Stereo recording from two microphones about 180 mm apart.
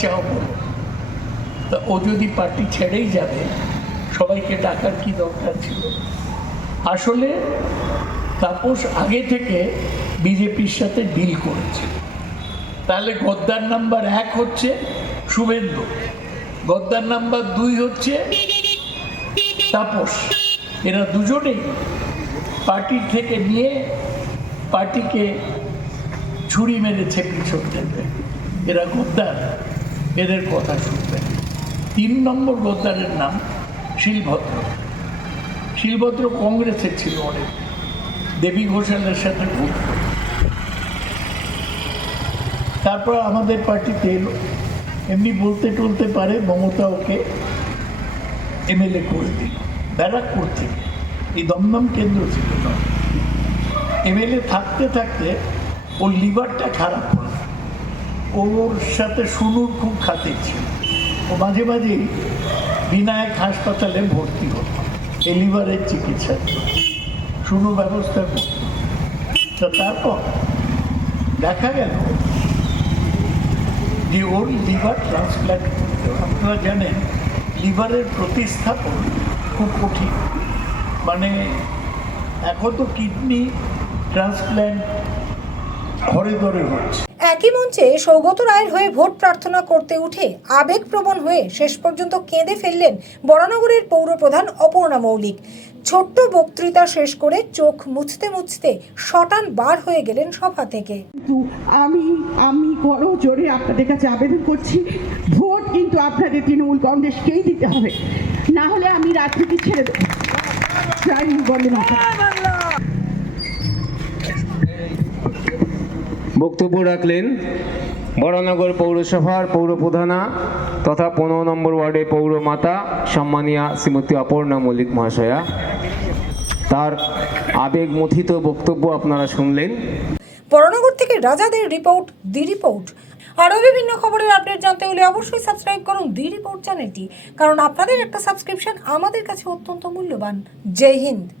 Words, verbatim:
চাও বলো, তা ও যদি পার্টি ছেড়েই যাবে সবাইকে ডাকার কি দরকার ছিল? আসলে তাপস আগে থেকে বিজেপির সাথে ডিল করেছে। তাহলে গদ্দার নাম্বার এক হচ্ছে শুভেন্দু, গদ্দার নাম্বার দুই হচ্ছে তাপস। এরা দুজনেই পার্টির থেকে নিয়ে পার্টিকে ছুরি মেরেছে পিছন থেকে। এরা গদ্দার, এদের কথা শুনবে। তিন নম্বর গদ্দারের নাম শিলভদ্র। শিলভদ্র কংগ্রেসের ছিল অনেক, দেবী ঘোষালের সাথে ভোট করে, তারপর আমাদের পার্টিতে এলো। এমনি বলতে টলতে পারে, মমতা ওকে এমএলএ করে দিল ব্যারাকপুর থেকে, এই দমদম কেন্দ্র থেকে নয়। এমএলএ থাকতে থাকতে ওর লিভারটা খারাপ হলো। ওর সাথে সুনুর খুব খাতির ছিল। ও মাঝে মাঝেই বিনায়ক হাসপাতালে ভর্তি হতো এই লিভারের চিকিৎসার জন্য, সুনু ব্যবস্থা করত। তা তারপর দেখা গেল যে ওর লিভার ট্রান্সপ্ল্যান্ট করতে। আপনারা জানেন লিভারের প্রতিস্থাপন খুব কঠিন, মানে এখন তো কিডনি ট্রান্সপ্ল্যান্ট ঘরে ঘরে হচ্ছে। একই মঞ্চে সৌগত রায়ের হয়ে ভোট প্রার্থনা করতে উঠে আবেগপ্রবণ হয়ে শেষ পর্যন্ত কেঁদে ফেললেন বরানগরের পৌরপ্রধান অপর্ণা মৌলিক। ছোট্ট বক্তৃতা শেষ করে চোখ মুছতে মুছতে শটান বার হয়ে গেলেন সভা থেকে। আমি আমি বড় জোরে আপনাদের কাছে আবেদন করছি, ভোট কিন্তু আপনাদের তৃণমূল কংগ্রেসকেই দিতে হবে, না হলে আমি রাজনীতি ছেড়ে দেবো। জয় বন্দে মাতরম। বক্তব্য রাখলেন বরানগর পৌরসভার পৌরপ্রধানা তথা পনেরো নম্বর ওয়ার্ডের পৌরমাতা সম্মানীয়া শ্রীমতী অপর্ণা মল্লিক মহাশয়া। তার আবেগমথিত বক্তব্য আপনারা শুনলেন। বরানগর থেকে রাজাদের রিপোর্ট, দি রিপোর্ট। আরও বিভিন্ন খবরের আপডেট জানতে হলে অবশ্যই সাবস্ক্রাইব করুন দি রিপোর্ট চ্যানেলটি, কারণ আপনাদের একটা সাবস্ক্রিপশন আমাদের কাছে অত্যন্ত মূল্যবান। জয় হিন্দ।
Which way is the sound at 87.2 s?
20° right (ahead or behind).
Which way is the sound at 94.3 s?
15° right (ahead or behind).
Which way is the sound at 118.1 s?
50° left (ahead or behind).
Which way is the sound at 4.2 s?
30° right (ahead or behind).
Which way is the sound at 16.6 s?
25° right (ahead or behind).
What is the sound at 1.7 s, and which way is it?
A man's voice, 25° right (ahead or behind).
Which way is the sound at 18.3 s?
60° left (ahead or behind).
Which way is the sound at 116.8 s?
70° left (ahead or behind).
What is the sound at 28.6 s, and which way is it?
Speech, 25° right (ahead or behind).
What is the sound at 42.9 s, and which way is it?
Speech, 25° right (ahead or behind).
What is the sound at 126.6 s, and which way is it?
A man's voice, 15° right (ahead or behind).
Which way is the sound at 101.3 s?
55° right (ahead or behind).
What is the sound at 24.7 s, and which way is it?
Speech, 20° right (ahead or behind).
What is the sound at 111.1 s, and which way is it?
Speech, 55° right (ahead or behind).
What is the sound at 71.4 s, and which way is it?
Speech, 25° right (ahead or behind).